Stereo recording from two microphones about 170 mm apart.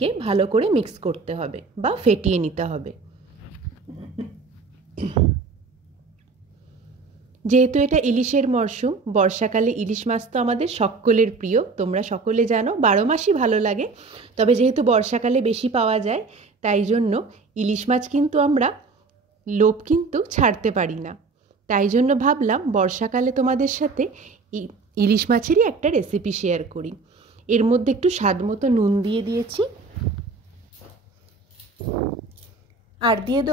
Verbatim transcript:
কে ভালো করে মিক্স করতে হবে বা ফেটিয়ে নিতে হবে। যেহেতু এটা ইলিশের মরশুম, বর্ষাকালে ইলিশ মাছ তো আমাদের সকলের প্রিয়, তোমরা সকলে জানো বারো মাসই ভালো লাগে, তবে যেহেতু বর্ষাকালে বেশি পাওয়া যায় তাই জন্য ইলিশ মাছ কিন্তু আমরা লোভ কিন্তু ছাড়তে পারি না। তাই জন্য ভাবলাম বর্ষাকালে তোমাদের সাথে ইলিশ মাছেরই একটা রেসিপি শেয়ার করি। এর মধ্যে একটু স্বাদ মতো নুন দিয়ে দিয়েছি, আর দিয়ে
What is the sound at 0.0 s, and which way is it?
Speech, 35° right (ahead or behind).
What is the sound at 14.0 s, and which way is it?
Speech, 35° right (ahead or behind).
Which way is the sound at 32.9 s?
30° right (ahead or behind).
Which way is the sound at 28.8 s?
30° right (ahead or behind).